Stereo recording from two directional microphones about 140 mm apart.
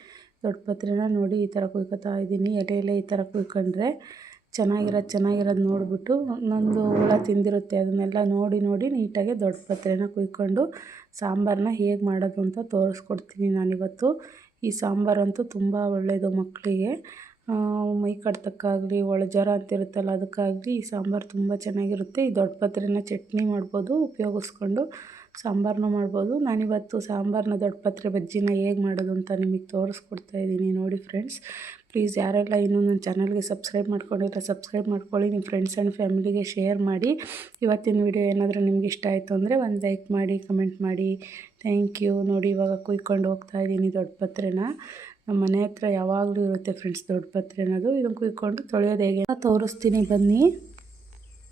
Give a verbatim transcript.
ದೊಡ್ಡಪತ್ರೆನ ನೋಡಿ ಈ ಥರ ಕುಯ್ಕೊತಾ ಇದ್ದೀನಿ. ಎಲೆ ಎಲೆ ಈ ಥರ ಕುಯ್ಕೊಂಡ್ರೆ ಚೆನ್ನಾಗಿರೋದು ಚೆನ್ನಾಗಿರೋದು ನೋಡಿಬಿಟ್ಟು ಒಂದೊಂದು ಹುಳ ತಿಂದಿರುತ್ತೆ, ಅದನ್ನೆಲ್ಲ ನೋಡಿ ನೋಡಿ ನೀಟಾಗಿ ದೊಡ್ಡಪತ್ರೆನ ಕುಯ್ಕೊಂಡು ಸಾಂಬಾರನ್ನ ಹೇಗೆ ಮಾಡೋದು ಅಂತ ತೋರಿಸ್ಕೊಡ್ತೀನಿ ನಾನಿವತ್ತು. ಈ ಸಾಂಬಾರಂತೂ ತುಂಬ ಒಳ್ಳೆಯದು ಮಕ್ಕಳಿಗೆ, ಮೈ ಕಡ್ತಕ್ಕಾಗಲಿ ಒಳ ಜ್ವರ ಅಂತಿರುತ್ತಲ್ಲ ಅದಕ್ಕಾಗಲಿ ಈ ಸಾಂಬಾರು ತುಂಬ ಚೆನ್ನಾಗಿರುತ್ತೆ. ಈ ದೊಡ್ಡಪತ್ರೆನ ಚಟ್ನಿ ಮಾಡ್ಬೋದು, ಉಪಯೋಗಿಸ್ಕೊಂಡು ಸಾಂಬಾರನ್ನ ಮಾಡ್ಬೋದು. ನಾನಿವತ್ತು ಸಾಂಬಾರನ್ನ ದೊಡ್ಡಪತ್ರೆ ಬಜ್ಜಿನ ಹೇಗೆ ಮಾಡೋದು ಅಂತ ನಿಮಗೆ ತೋರಿಸ್ಕೊಡ್ತಾ ಇದ್ದೀನಿ ನೋಡಿ ಫ್ರೆಂಡ್ಸ್. ಪ್ಲೀಸ್ ಯಾರೆಲ್ಲ ಇನ್ನೂ ನನ್ನ ಚಾನಲ್ಗೆ ಸಬ್ಸ್ಕ್ರೈಬ್ ಮಾಡ್ಕೊಂಡಿಲ್ಲ ಸಬ್ಸ್ಕ್ರೈಬ್ ಮಾಡ್ಕೊಳ್ಳಿ, ನಿಮ್ಮ ಫ್ರೆಂಡ್ಸ್ ಆ್ಯಂಡ್ ಫ್ಯಾಮಿಲಿಗೆ ಶೇರ್ ಮಾಡಿ. ಇವತ್ತಿನ ವಿಡಿಯೋ ಏನಾದರೂ ನಿಮ್ಗೆ ಇಷ್ಟ ಆಯಿತು ಅಂದರೆ ಒಂದು ಲೈಕ್ ಮಾಡಿ, ಕಮೆಂಟ್ ಮಾಡಿ. Thank you. ನೋಡಿ ಇವಾಗ ಕುಯ್ಕೊಂಡು ಹೋಗ್ತಾ ಇದ್ದೀನಿ ದೊಡ್ಡಪತ್ರೆನ. ನಮ್ಮ ಮನೆ ಹತ್ರ ಯಾವಾಗಲೂ ಇರುತ್ತೆ ಫ್ರೆಂಡ್ಸ್ ದೊಡ್ಡಪತ್ರೆ ಅನ್ನೋದು. ಇದನ್ನು ಕುಯ್ಕೊಂಡು ತೊಳೆಯೋದು ಹೇಗೆ ತೋರಿಸ್ತೀನಿ ಬನ್ನಿ.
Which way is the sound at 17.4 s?
20° right (ahead or behind).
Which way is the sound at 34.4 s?
25° right (ahead or behind).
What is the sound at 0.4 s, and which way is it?
A woman's voice, 30° right (ahead or behind).